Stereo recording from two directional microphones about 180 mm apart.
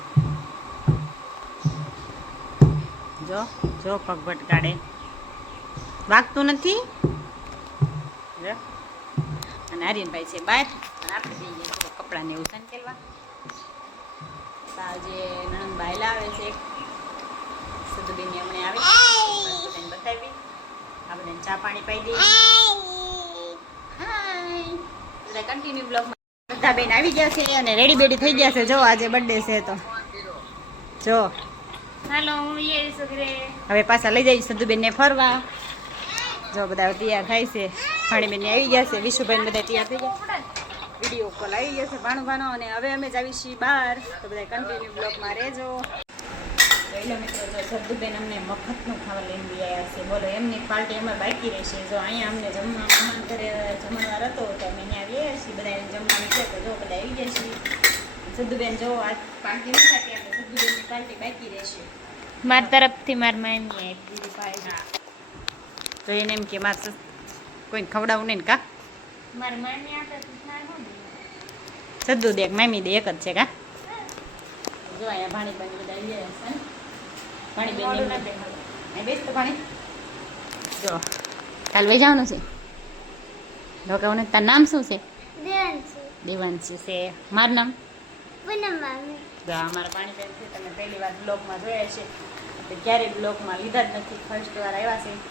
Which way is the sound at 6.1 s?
10° right (ahead or behind).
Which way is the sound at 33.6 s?
10° right (ahead or behind).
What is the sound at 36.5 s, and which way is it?
A woman's voice, 15° right (ahead or behind).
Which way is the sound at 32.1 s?
Centre (ahead or behind).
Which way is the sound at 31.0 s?
15° right (ahead or behind).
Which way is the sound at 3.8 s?
10° right (ahead or behind).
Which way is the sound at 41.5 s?
15° right (ahead or behind).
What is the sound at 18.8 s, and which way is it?
Babbling, 20° left (ahead or behind).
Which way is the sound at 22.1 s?
25° left (ahead or behind).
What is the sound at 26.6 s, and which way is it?
A woman's voice, centre (ahead or behind).